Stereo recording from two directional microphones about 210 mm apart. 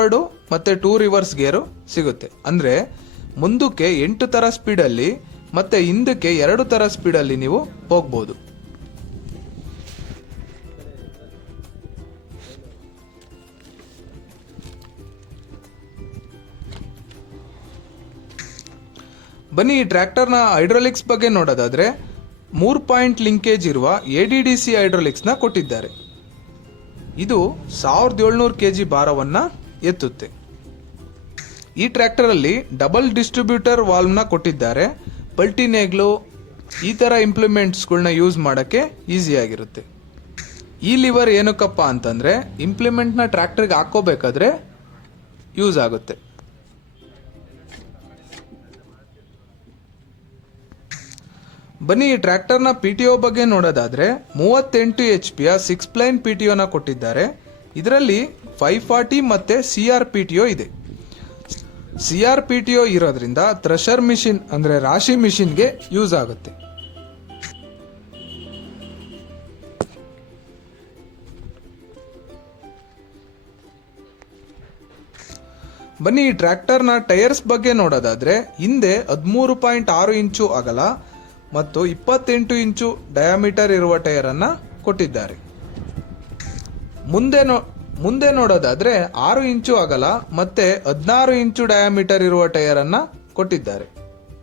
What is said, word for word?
ಮತ್ತೆ two reverse ಗೇರು ಸಿಗುತ್ತೆ. ಅಂದ್ರೆ ಮುಂದಕ್ಕೆ ಎಂಟು ತರ ಸ್ಪೀಡಲ್ಲಿ ಮತ್ತೆ ಹಿಂದಕ್ಕೆ ಎರಡು ತರ ಸ್ಪೀಡಲ್ಲಿ ನೀವು ಹೋಗ್ಬೋದು. ಬನ್ನಿ ಈ ಟ್ರ್ಯಾಕ್ಟರ್ನ ಹೈಡ್ರಾಲಿಕ್ಸ್ ಬಗ್ಗೆ ನೋಡೋದಾದ್ರೆ ಮೂರು ಪಾಯಿಂಟ್ ಲಿಂಕೇಜ್ ಇರುವ ಎ ಡಿ ಡಿ ಸಿ ಹೈಡ್ರಾಲಿಕ್ಸ್ನ ಕೊಟ್ಟಿದ್ದಾರೆ. ಇದು ಸಾವಿರದ ಏಳ್ನೂರು ಕೆ ಜಿ ಭಾರವನ್ನ ಎತ್ತುತ್ತೆ. ಈ ಟ್ರ್ಯಾಕ್ಟರಲ್ಲಿ ಡಬಲ್ ಡಿಸ್ಟ್ರಿಬ್ಯೂಟರ್ ವಾಲ್ವ್ನ ಕೊಟ್ಟಿದ್ದಾರೆ. ಪಲ್ಟಿನೇಗ್ಲು ಈ ಥರ ಇಂಪ್ಲಿಮೆಂಟ್ಸ್ಗಳನ್ನ ಯೂಸ್ ಮಾಡೋಕ್ಕೆ ಈಸಿಯಾಗಿರುತ್ತೆ. ಈ ಲಿವರ್ ಏನಕ್ಕಪ್ಪ ಅಂತಂದರೆ ಇಂಪ್ಲಿಮೆಂಟ್ನ ಟ್ರ್ಯಾಕ್ಟರ್ಗೆ ಹಾಕೋಬೇಕಾದ್ರೆ ಯೂಸ್ ಆಗುತ್ತೆ. ಬನ್ನಿ ಈ ಟ್ರ್ಯಾಕ್ಟರ್ನ ಪಿ ಟಿ ಒ ಬಗ್ಗೆ ನೋಡೋದಾದ್ರೆ ಮೂವತ್ತೆಂಟು ಎಚ್ ಪಿಯ ಸಿಕ್ಸ್ ಪ್ಲೈನ್ ಪಿ ಟಿ ಒನ ಕೊಟ್ಟಿದ್ದಾರೆ. ಇದರಲ್ಲಿ ಫೈವ್ ಫಾರ್ಟಿ ಮತ್ತೆ C R P T O ಇದೆ. C R P T O ಇರೋದ್ರಿಂದ ಥ್ರೆಷರ್ ಮಿಷಿನ್ ಅಂದ್ರೆ ರಾಶಿ ಮಿಷಿನ್ಗೆ ಯೂಸ್ ಆಗುತ್ತೆ. ಬನ್ನಿ ಈ ಟ್ರ್ಯಾಕ್ಟರ್ನ ಟೈರ್ಸ್ ಬಗ್ಗೆ ನೋಡೋದಾದ್ರೆ ಹಿಂದೆ ಹದಿಮೂರು ಪಾಯಿಂಟ್ ಆರು ಇಂಚು ಅಗಲ ಮತ್ತು ಇಪ್ಪತ್ತೆಂಟು ಇಂಚು ಡಯಾಮೀಟರ್ ಇರುವ ಟೈರ್ ಅನ್ನ ಕೊಟ್ಟಿದ್ದಾರೆ. ಮುಂದೆ ಮುಂದೆ ನೋಡೋದಾದ್ರೆ ಆರು ಇಂಚು ಅಗಲ ಮತ್ತೆ ಹದಿನಾರು ಇಂಚು ಡಯಾಮೀಟರ್ ಇರುವ ಟೈರ್ ಅನ್ನ ಕೊಟ್ಟಿದ್ದಾರೆ.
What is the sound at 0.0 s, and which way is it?
Speech, 45° left (ahead or behind).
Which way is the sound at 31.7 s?
50° left (ahead or behind).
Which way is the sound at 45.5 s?
35° left (ahead or behind).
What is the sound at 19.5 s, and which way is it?
Speech, 55° left (ahead or behind).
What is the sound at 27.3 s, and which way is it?
Speech, 45° left (ahead or behind).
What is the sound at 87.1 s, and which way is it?
Speech, 40° left (ahead or behind).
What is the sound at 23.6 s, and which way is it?
Speech, 50° left (ahead or behind).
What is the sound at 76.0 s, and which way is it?
Speech, 55° left (ahead or behind).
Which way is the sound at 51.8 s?
55° left (ahead or behind).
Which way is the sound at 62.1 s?
45° left (ahead or behind).